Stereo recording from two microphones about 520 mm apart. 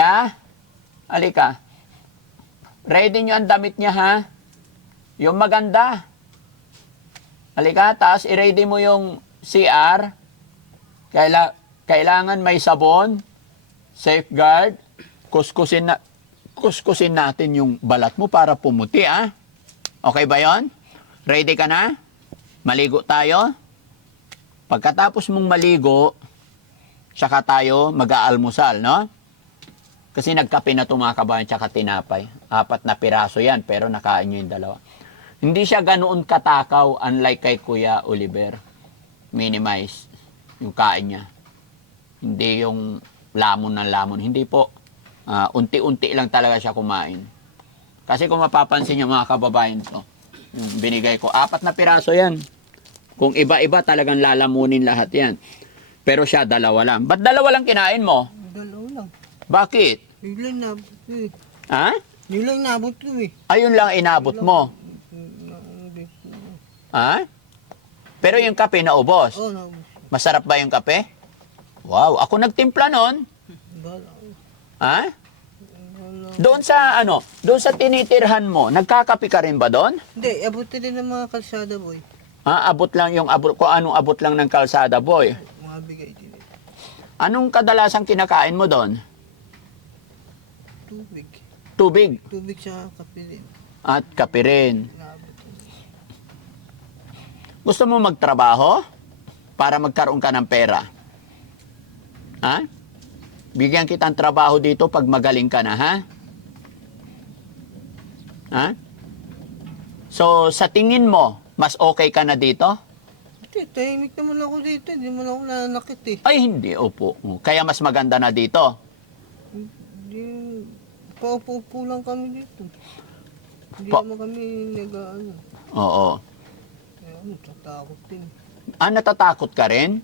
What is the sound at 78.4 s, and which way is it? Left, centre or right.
A man's voice, left.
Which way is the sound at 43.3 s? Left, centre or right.
Left.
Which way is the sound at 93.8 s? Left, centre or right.
Left.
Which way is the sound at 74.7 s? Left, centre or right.
Left.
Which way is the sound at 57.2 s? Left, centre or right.
Left.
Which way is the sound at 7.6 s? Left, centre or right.
Left.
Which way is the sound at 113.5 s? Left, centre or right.
Right.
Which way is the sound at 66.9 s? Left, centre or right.
Left.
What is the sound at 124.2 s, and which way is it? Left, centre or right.
Speech, right.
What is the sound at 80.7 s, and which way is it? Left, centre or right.
Speech, right.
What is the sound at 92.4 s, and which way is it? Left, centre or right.
Speech, right.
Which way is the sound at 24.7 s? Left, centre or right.
Left.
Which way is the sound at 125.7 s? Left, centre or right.
Left.